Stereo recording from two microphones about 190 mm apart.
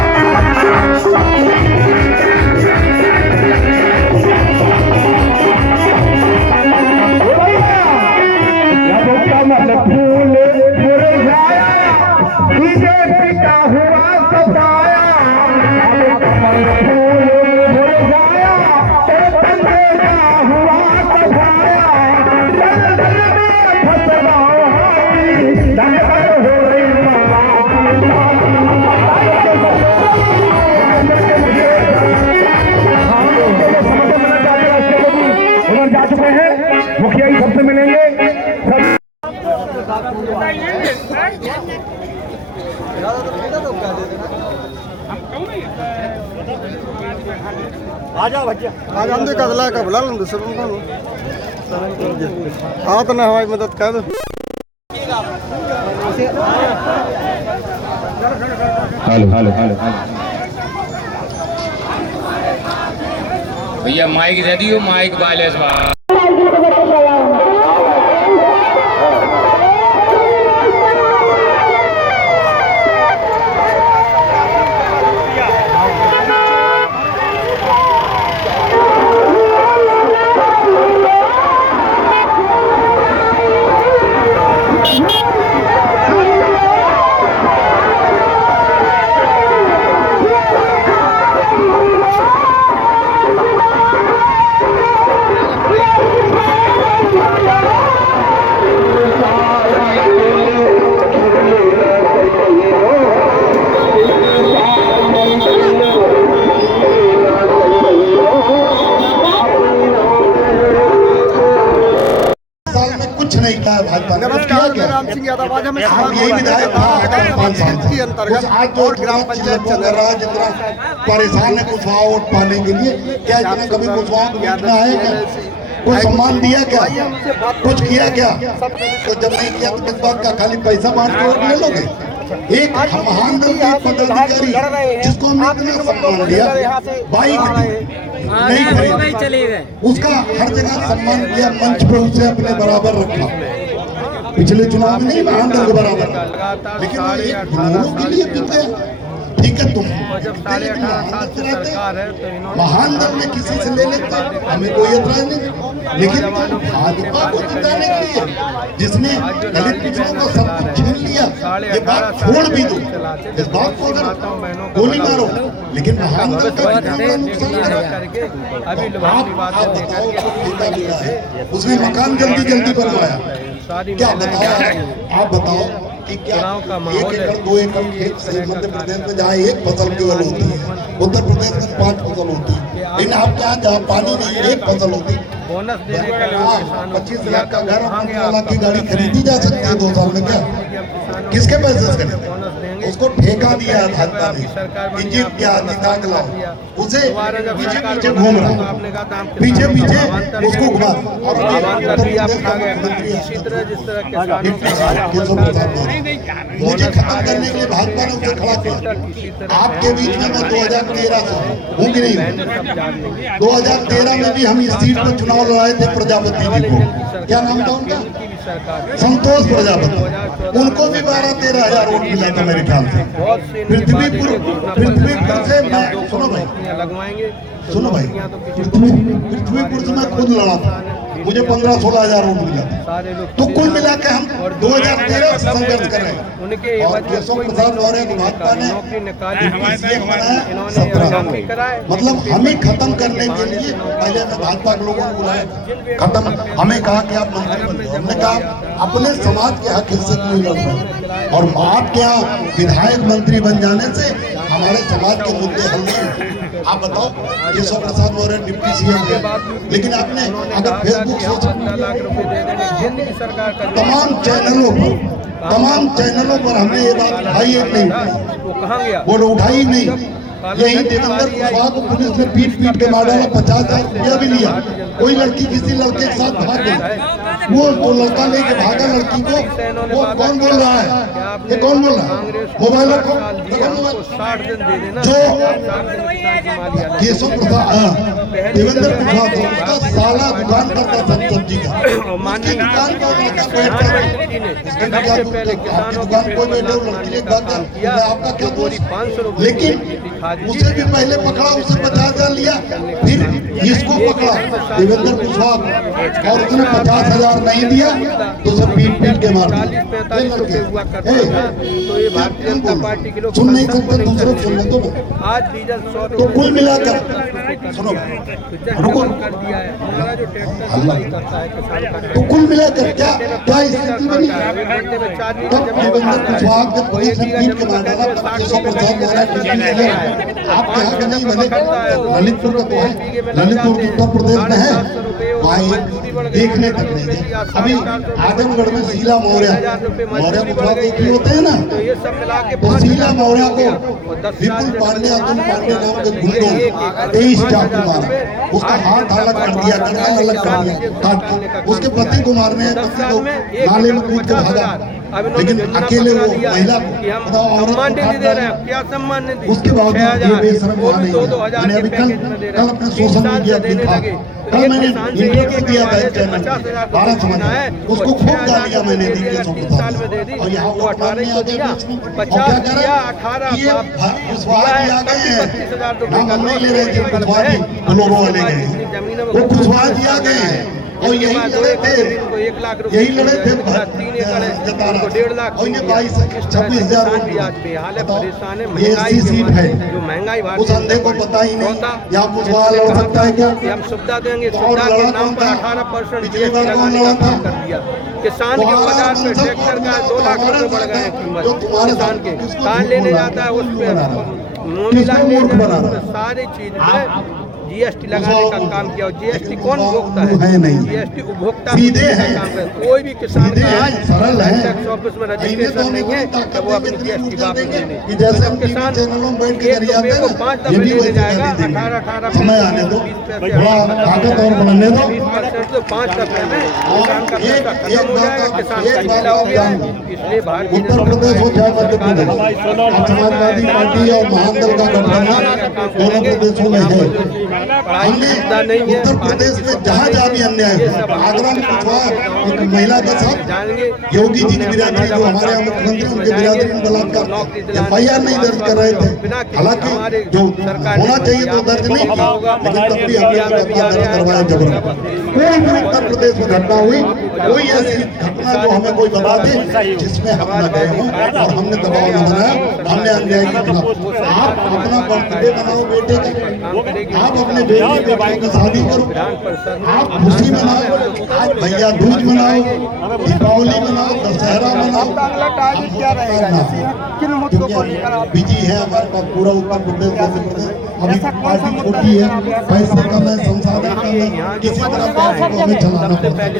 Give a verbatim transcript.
मुखिया ही सबसे मिलेंगे आ जाओ भैया आ जाओ दे कदला का बुला लो दूसरे को हाथ ना हमारी मदद कर दो हेलो हेलो हेलो भैया माइक दे दियो माइक वायरलेस और ग्राम पंचायत चल रहा है जितना परेशान है कुशवाहा वोट पाने के लिए क्या इसने कभी कुशवाहा को देखना है क्या कुछ सम्मान दिया क्या कुछ किया क्या तो जब नहीं किया तो इस बात का खाली पैसा बांट के वोट ले लोगे एक महान पदाधिकारी जिसको हमने इतना सम्मान दिया बाइक नहीं खरीदी उसका हर जगह सम्मान किया मंच पे उसे अपने बराबर रखा पिछले चुनाव में नहीं महान के बराबर लेकिन लोगों के लिए ठीक है तुम महान दल में किसी से ले लेते हमें कोई एतराज नहीं लेकिन भाजपा को जिताने के लिए जिसने दलित पिछड़ों को सब कुछ छीन लिया ये बात छोड़ भी दो इस बात को अगर गोली मारो लेकिन महान दल का नुकसान आप बताओ उसने मकान जल्दी जल्दी बनवाया क्या बताओ आप बताओ कि क्या एक एकड़ दो एकड़ खेत से मध्य प्रदेश में जहाँ एक फसल केवल होती है उत्तर प्रदेश में पांच फसल होती है लेकिन आप क्या जहाँ पानी नहीं एक फसल होती पच्चीस लाख का घर पंद्रह लाख की गाड़ी खरीदी जा सकती है दो साल में क्या किसके पैसे से खरीदे उसको ठेका दिया भाजपा ने इजिप्ट क्या दिखाक लाओ उसे पीछे पीछे घूम रहा पीछे पीछे उसको घुमा और मुझे खत्म करने के लिए भाजपा ने उसे खड़ा किया आपके बीच में मैं दो हजार तेरह से हूँ कि नहीं दो हजार तेरह में भी हम इस सीट पर चुनाव लड़ाए थे प्रजापति जी को क्या नाम था उनका संतोष प्रजापति उनको भी बारह तेरह हजार वोट मिला था मेरे ख्याल से पृथ्वीपुर पृथ्वीपुर से मैं सुनो भाई सुनो भाई पृथ्वीपुर से मैं खुद लड़ा था मुझे पंद्रह सोलह हजार वोट मिला था तो कुल मिला के हम दो हजार तेरह से संघर्ष कर रहे हैं और केशव प्रसाद मौर्य की भाजपा ने सत्रह मतलब हमें खत्म करने के लिए पहले मैं भाजपा के लोगों को बुलाया खत्म। हमें कहा कि आप मंत्री बन जाओ, हमने कहा अपने समाज के हक हिस्से नहीं लड़ रहे, और आपके यहाँ विधायक मंत्री बन जाने से हमारे समाज के मुद्दे हल नहीं। आप बताओ, केशव प्रसाद मौर्य डिप्टी सीएम थे, लेकिन आपने अगर फेसबुक तमाम चैनलों पर तमाम चैनलों पर हमने ये बात उठाई है नहीं, वो उठाई नहीं। यही देवेंद्र कुशवाहा को पुलिस ने पीट पीट के मार डाला, पचास हजार रुपया भी लिया। कोई लड़की किसी लड़के के साथ भाग गई, वो तो लड़का लेके भागा लड़की को, वो कौन बोल रहा है? ये कौन बोल रहा है? मोबाइल रखो। जो केशव प्रसाद देवेंद्र कुशवाहा था, उसका साला दुकान करता था सब्जी का, उसकी दुकान पर लड़का बैठता था। आपकी दुकान कोई बैठे लड़की ने कहा आपका क्या दोस्त, लेकिन उसे भी पहले पकड़ा, उसे पचास हजार लिया, फिर इसको पकड़ा देवेंद्र कुशवाहा और उसने पचास हजार नहीं दिया तो उसे पीट पीट के मार दिया। सुन नहीं सकते दूसरों को सुनने दो। तो कुल मिलाकर सुनो, रुको, तो कुल मिलाकर क्या क्या स्थिति बनी? तब देवेंद्र कुशवाहा के पुलिस ने पीट के मार डाला, तब केशव प्रसाद मौर्य आपके यहाँ के नहीं बने। ललितपुर का तो है, ललितपुर उत्तर प्रदेश में है, वहाँ देखने तक नहीं गए। अभी आजमगढ़ में शीला मौर्य मौर्य कुशवाहा एक ही होते हैं ना, तो शीला मौर्य को विपुल पांडे अतुल पांडे नाम के गुंडों तेईस चाकू मारा, उसका हाथ अलग कर दिया, गर्दन अलग कर दिया, काट के उसके पति को मारने पति को नाले में कूद के भागा, लेकिन अकेले वो महिला सम्मान नहीं दे रहे हैं। क्या सम्मान नहीं दी? उसके बाद दो दो हजार अभी कल कल अपने सोशल मीडिया देखा, कल मैंने इंटरव्यू दिया था एक चैनल भारत समाचार, उसको खूब गालियां मैंने दी के और यहाँ वो अठारह सौ दिया, पचास दिया, अठारह कुशवाहा आ गए हैं, नाम हम नहीं ले रहे थे, कुशवाहा लोगों वाले गए, वो कुशवाहा जी आ गए हैं और यही लड़े थे, एक लाख यही लड़े थे तीन एकड़ डेढ़ लाख और ये बाईस छब्बीस हजार बेहाल परेशान है। ये ऐसी सीट है जो महंगाई उस अंधे को पता ही नहीं यहाँ कुशवाहा लड़ सकता है क्या? हम सुविधा देंगे, सुविधा के नाम पर अठारह परसेंट कर दिया। किसान के बाजार पे ट्रैक्टर का दो लाख रुपए बढ़ गए कीमत, किसान के कान लेने जाता है उस पर सारी चीज में जीएसटी लगाने का काम किया। और जीएसटी कौन भोगता है? जीएसटी उपभोक्ता का काम है। कोई भी किसान का टैक्स ऑफिस में रजिस्ट्रेशन नहीं है तो वो अपनी जीएसटी वापस देने, जब किसान एक रुपये को पाँच दफे लेने जाएगा, अठारह अठारह बीस परसेंट तो पाँच दफे में किसान का पैसा खत्म हो जाएगा, किसान का ढीला हो गया। इसलिए भारतीय समाजवादी पार्टी और महादल का गठबंधन दोनों प्रदेशों में है। हमने उत्तर प्रदेश में जहाँ जहाँ भी अन्याय हुआ, आगरा में कुशवाहा एक महिला के साथ योगी जी की बिरादरी जो हमारे यहाँ मुख्यमंत्री उनके बिरादरी में बलात्कार एफ आई आर नहीं दर्ज कर रहे थे, हालांकि जो होना चाहिए तो दर्ज नहीं किया, लेकिन तब भी हमने दर्ज करवाया जबरदस्ती। कोई भी उत्तर प्रदेश में घटना हुई, कोई ऐसी घटना जो हमें कोई बता दे जिसमें हम न गए हों और हमने दबाव न बनाया, हमने अन्याय के खिलाफ। आप अपना बर्थडे बनाओ बेटे का, आप अपने बेटे के भाई की शादी करो, आप खुशी मनाओ, आज भैया दूज मनाओ, दीपावली मनाओ, दशहरा मनाओ, बिजी है हमारे पास पूरा उत्तर प्रदेश मध्य प्रदेश, अभी पार्टी छोटी है, पैसे कम है, संसाधन कम है, किसी तरह हमें चलाना पड़ता है।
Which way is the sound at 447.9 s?
45° right (ahead or behind).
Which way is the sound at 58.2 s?
65° left (ahead or behind).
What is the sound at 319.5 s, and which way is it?
Speech, 55° left (ahead or behind).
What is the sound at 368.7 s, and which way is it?
A man's voice, 45° right (ahead or behind).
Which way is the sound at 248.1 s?
5° right (ahead or behind).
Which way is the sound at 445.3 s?
45° right (ahead or behind).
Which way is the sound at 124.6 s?
40° right (ahead or behind).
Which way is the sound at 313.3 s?
45° right (ahead or behind).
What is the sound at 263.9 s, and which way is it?
A man's voice, 45° right (ahead or behind).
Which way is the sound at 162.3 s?
45° right (ahead or behind).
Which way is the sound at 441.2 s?
45° right (ahead or behind).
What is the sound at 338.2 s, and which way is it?
A man's voice, 55° right (ahead or behind).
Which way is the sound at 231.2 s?
45° right (ahead or behind).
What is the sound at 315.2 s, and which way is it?
Speech, 10° left (ahead or behind).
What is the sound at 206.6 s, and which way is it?
Speech, 45° right (ahead or behind).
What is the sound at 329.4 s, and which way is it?
A man's voice, 60° right (ahead or behind).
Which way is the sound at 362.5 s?
55° right (ahead or behind).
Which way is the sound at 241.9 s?
45° right (ahead or behind).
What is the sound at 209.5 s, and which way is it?
A man's voice, 45° right (ahead or behind).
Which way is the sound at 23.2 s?
45° right (ahead or behind).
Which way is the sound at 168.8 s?
45° right (ahead or behind).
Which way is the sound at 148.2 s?
45° right (ahead or behind).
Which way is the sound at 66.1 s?
35° left (ahead or behind).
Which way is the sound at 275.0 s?
45° right (ahead or behind).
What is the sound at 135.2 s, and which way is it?
Speech, 40° right (ahead or behind).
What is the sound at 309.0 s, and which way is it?
Speech, 60° right (ahead or behind).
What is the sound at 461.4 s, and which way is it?
A man's voice, 45° right (ahead or behind).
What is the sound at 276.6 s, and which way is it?
Speech, 55° left (ahead or behind).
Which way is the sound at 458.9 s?
45° right (ahead or behind).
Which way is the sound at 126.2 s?
50° right (ahead or behind).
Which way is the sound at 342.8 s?
50° right (ahead or behind).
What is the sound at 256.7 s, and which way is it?
Speech, 35° right (ahead or behind).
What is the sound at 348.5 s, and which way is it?
A man's voice, 50° right (ahead or behind).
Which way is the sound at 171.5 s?
45° right (ahead or behind).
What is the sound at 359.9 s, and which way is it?
Speech, centre (ahead or behind).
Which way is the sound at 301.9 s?
45° right (ahead or behind).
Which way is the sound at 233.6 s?
45° right (ahead or behind).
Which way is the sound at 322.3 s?
45° right (ahead or behind).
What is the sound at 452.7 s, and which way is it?
A man's voice, 35° right (ahead or behind).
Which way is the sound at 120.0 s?
40° right (ahead or behind).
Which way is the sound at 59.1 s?
60° right (ahead or behind).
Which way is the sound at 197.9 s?
50° right (ahead or behind).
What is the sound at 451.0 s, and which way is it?
A man's voice, 45° right (ahead or behind).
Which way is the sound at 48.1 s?
20° right (ahead or behind).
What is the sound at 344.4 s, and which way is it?
A man's voice, 50° right (ahead or behind).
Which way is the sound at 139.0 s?
65° left (ahead or behind).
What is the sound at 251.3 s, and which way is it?
A man's voice, 35° right (ahead or behind).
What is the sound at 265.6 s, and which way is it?
A man's voice, 45° right (ahead or behind).